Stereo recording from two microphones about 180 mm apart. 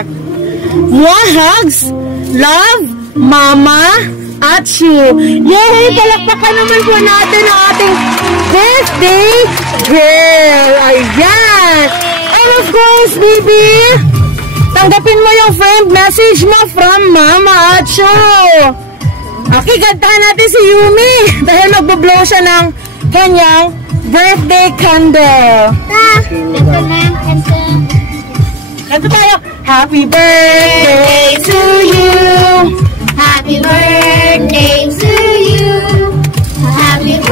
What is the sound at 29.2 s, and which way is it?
Speech, 55° right (ahead or behind).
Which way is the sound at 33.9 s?
45° left (ahead or behind).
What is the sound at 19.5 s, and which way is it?
Speech, 55° right (ahead or behind).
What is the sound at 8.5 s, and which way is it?
A woman's voice, 50° right (ahead or behind).